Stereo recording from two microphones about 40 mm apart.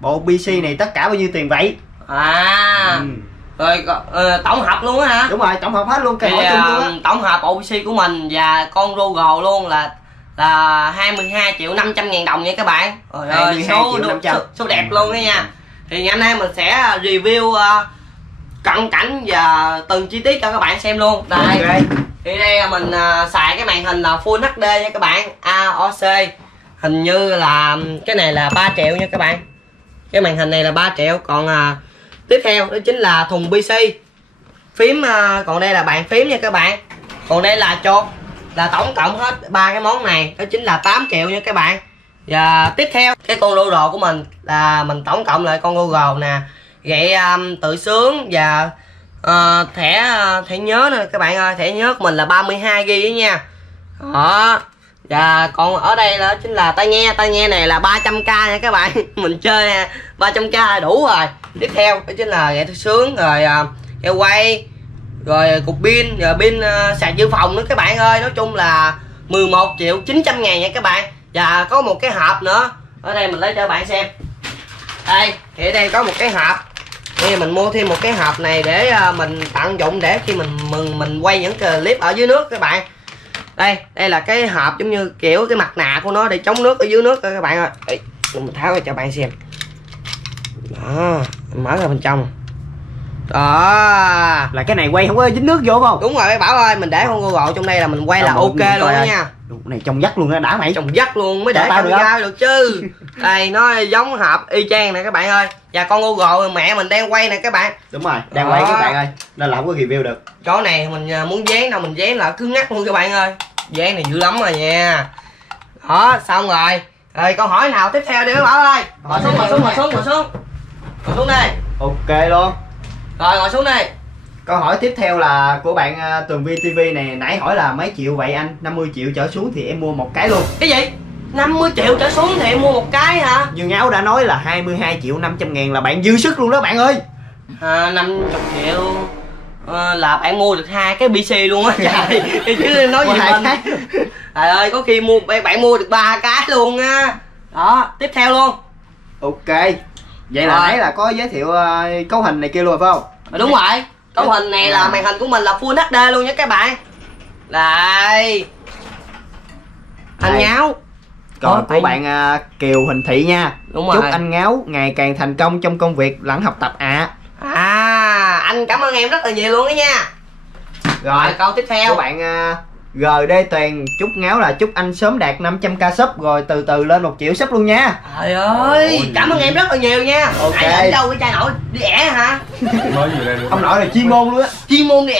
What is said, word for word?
Bộ pê xê này tất cả bao nhiêu tiền vậy? À ừ. Rồi uh, tổng hợp luôn á hả? Đúng rồi, tổng hợp hết luôn, cái hỏi chung luôn á. Tổng hợp bộ pê xê của mình và con Google luôn là là hai mươi hai triệu năm trăm ngàn đồng nha các bạn. Rồi ơi, số, số, số đẹp luôn đó nha. Thì ngày hôm nay mình sẽ review uh, cận cảnh và từng chi tiết cho các bạn xem luôn. Đây. Okay. Thì đây mình uh, xài cái màn hình là Full hát đê nha các bạn, a o xê. Hình như là cái này là ba triệu nha các bạn. Cái màn hình này là ba triệu. Còn uh, tiếp theo đó chính là thùng pê xê. Phím uh, còn đây là bàn phím nha các bạn. Còn đây là chuột. Là tổng cộng hết ba cái món này đó chính là tám triệu nha các bạn. Và tiếp theo cái con Google của mình là mình tổng cộng lại con Google nè, gậy um, tự sướng và uh, thẻ uh, thẻ nhớ nè các bạn ơi. Thẻ nhớ của mình là ba mươi hai gi ga bai nha. Đó. Và còn ở đây đó chính là tai nghe. Tai nghe này là ba trăm k nha các bạn. Mình chơi nha, ba trăm k đủ rồi. Tiếp theo đó chính là gậy tự sướng, rồi uh, gậy quay, rồi cục pin, rồi pin uh, sạc dự phòng nữa các bạn ơi. Nói chung là mười một triệu chín trăm ngàn nha các bạn. Và có một cái hộp nữa. Ở đây mình lấy cho các bạn xem. Đây, thì ở đây có một cái hộp. Thì mình mua thêm một cái hộp này để uh, mình tận dụng để khi mình mình, mình quay những clip ở dưới nước các bạn. Đây, đây là cái hộp giống như kiểu cái mặt nạ của nó để chống nước ở dưới nước các bạn ơi. Ê, mình tháo ra cho các bạn xem. Đó, mình mở ra bên trong. Đó là cái này quay không có dính nước vô không? Đúng rồi Bảo ơi, mình để con Google trong đây là mình quay là ok luôn đó nha. Này trông dắt luôn đó, đã mày. Trông dắt luôn mới để trong ra được chứ. Đây nó giống hộp y chang nè các bạn ơi. Và con Google mẹ mình đang quay nè các bạn. Đúng rồi, đang đó. Quay các bạn ơi, nên là không có review được. Chỗ này mình muốn dán nào mình dán là cứng ngắt luôn các bạn ơi. Dán này dữ lắm rồi nha. Đó, xong rồi. Rồi câu hỏi nào tiếp theo đi Bảo ơi. Ngồi xuống, ngồi xuống, ngồi xuống, ngồi xuống. Ngồi xuống đây. Ok luôn. Rồi ngồi xuống đây. Câu hỏi tiếp theo là của bạn uh, Tường Vi ti vi này, nãy hỏi là mấy triệu vậy anh? năm mươi triệu trở xuống thì em mua một cái luôn. Cái gì? năm mươi triệu trở xuống thì em mua một cái hả? Dương Áo đã nói là hai mươi hai triệu năm trăm ngàn là bạn dư sức luôn đó bạn ơi. À, năm mươi triệu à, là bạn mua được hai cái pê xê luôn á trời. Chứ nói gì mình. Trời ơi, có khi mua bạn mua được ba cái luôn á. Đó, tiếp theo luôn. Ok. Vậy là nãy là có giới thiệu uh, cấu hình này kia luôn phải không? À, đúng rồi. Cấu hình này là màn hình của mình là Full hát đê luôn nha các bạn. Đây. Anh Ngáo. Còn của bạn uh, Kiều Huỳnh Thị nha. Đúng rồi. Chúc anh Ngáo ngày càng thành công trong công việc lẫn học tập ạ. À. à, anh cảm ơn em rất là nhiều luôn đó nha. Rồi, rồi câu tiếp theo của bạn uh, giê đê Tuyền. Chúc Ngáo là chúc anh sớm đạt năm trăm k sub rồi từ từ lên một triệu sub luôn nha. Trời ơi, ôi, cảm ơn em rất là nhiều nha. Ok. Ai đâu cái chai nổi đi ẻ hả? Nói gì đây được. Ông nội là chuyên môn luôn á. Chuyên môn đi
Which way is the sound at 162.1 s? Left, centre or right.
Centre.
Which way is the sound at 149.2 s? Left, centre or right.
Centre.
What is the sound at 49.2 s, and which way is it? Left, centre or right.
Speech, centre.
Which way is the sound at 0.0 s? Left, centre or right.
Centre.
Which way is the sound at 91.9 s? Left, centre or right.
Right.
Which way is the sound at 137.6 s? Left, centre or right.
Right.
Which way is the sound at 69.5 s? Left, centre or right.
Centre.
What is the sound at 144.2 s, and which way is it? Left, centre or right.
Speech, right.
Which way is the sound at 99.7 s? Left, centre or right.
Right.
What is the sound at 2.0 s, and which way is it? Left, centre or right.
Speech, right.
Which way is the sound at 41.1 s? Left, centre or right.
Right.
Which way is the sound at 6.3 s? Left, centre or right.
Centre.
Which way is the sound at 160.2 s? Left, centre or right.
Centre.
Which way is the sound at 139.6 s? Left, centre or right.
Right.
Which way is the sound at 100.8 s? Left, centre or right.
Centre.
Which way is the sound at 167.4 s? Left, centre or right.
Right.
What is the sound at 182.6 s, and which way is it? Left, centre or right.
Speech, centre.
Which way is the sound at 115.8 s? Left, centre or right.
Right.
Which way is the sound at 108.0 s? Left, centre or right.
Right.